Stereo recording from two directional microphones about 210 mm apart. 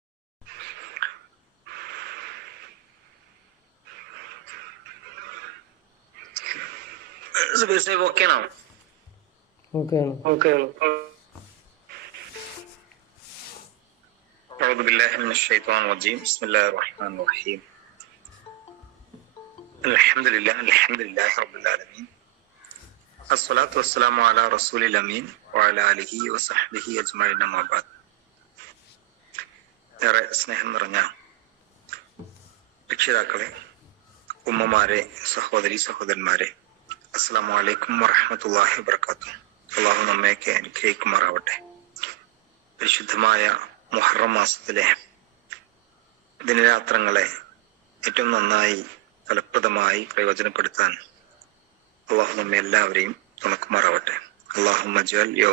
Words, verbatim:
ഓക്കെയാണോ? ഓക്കെയാണ്. ഓക്കെയാണ്. أعوذ بالله من الشيطان الرجيم بسم الله الرحمن الرحيم الحمد لله الحمد لله رب العالمين الصلاة والسلام على رسول الأمين وعلى آله وصحبه أجمعين أما بعد. ഏറെ സ്നേഹം നിറഞ്ഞ രക്ഷിതാക്കളെ, ഉമ്മമാരെ, സഹോദരി സഹോദരന്മാരെ, അസ്സലാമു അലൈക്കും വറഹ്മത്തുള്ളാഹി വബറകാതുഹു. അല്ലാഹു നമ്മയൊക്കെ അനുഗ്രഹിക്കുമാറാവട്ടെ. പരിശുദ്ധമായ മുഹറം മാസത്തിലെ ദിനരാത്രങ്ങളെ ഏറ്റവും നന്നായി ഫലപ്രദമായി പ്രയോജനപ്പെടുത്താൻ അല്ലാഹു നമ്മെ എല്ലാവരെയും തുണക്കുമാറാവട്ടെ. അല്ലാഹുമ്മ ജഅൽ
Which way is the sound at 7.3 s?
50° right (ahead or behind).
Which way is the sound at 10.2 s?
50° right (ahead or behind).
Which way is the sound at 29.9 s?
50° right (ahead or behind).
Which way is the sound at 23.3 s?
50° right (ahead or behind).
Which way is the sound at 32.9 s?
50° right (ahead or behind).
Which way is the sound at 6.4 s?
50° right (ahead or behind).